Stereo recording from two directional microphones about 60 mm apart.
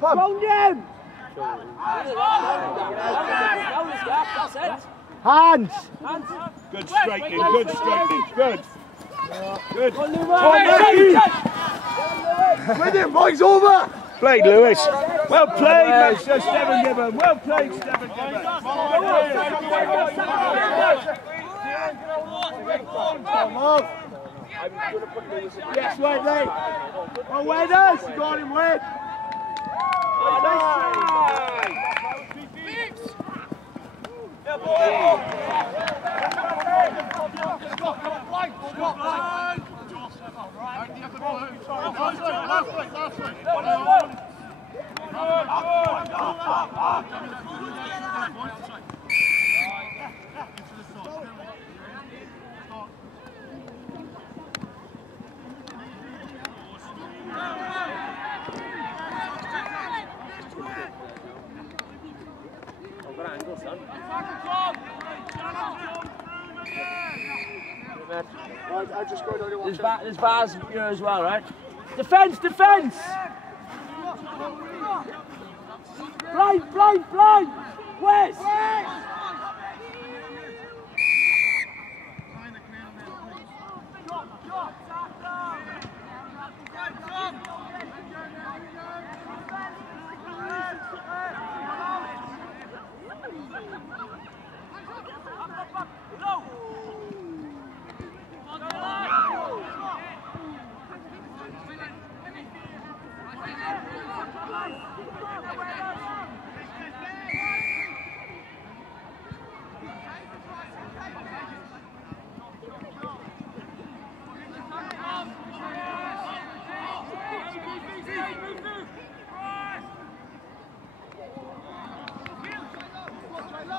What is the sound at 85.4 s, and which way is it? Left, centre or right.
Boat, centre.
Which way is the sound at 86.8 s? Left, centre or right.
Centre.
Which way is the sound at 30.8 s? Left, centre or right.
Centre.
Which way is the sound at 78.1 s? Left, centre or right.
Centre.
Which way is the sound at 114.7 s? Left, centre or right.
Centre.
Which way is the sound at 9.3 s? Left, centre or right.
Centre.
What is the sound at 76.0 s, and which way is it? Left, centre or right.
A man's voice, centre.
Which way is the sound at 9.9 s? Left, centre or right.
Centre.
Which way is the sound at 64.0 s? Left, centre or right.
Centre.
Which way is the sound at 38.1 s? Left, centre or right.
Centre.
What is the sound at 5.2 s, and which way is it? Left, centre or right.
Speech, right.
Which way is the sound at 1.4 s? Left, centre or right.
Centre.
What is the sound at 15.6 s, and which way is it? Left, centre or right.
Speech, left.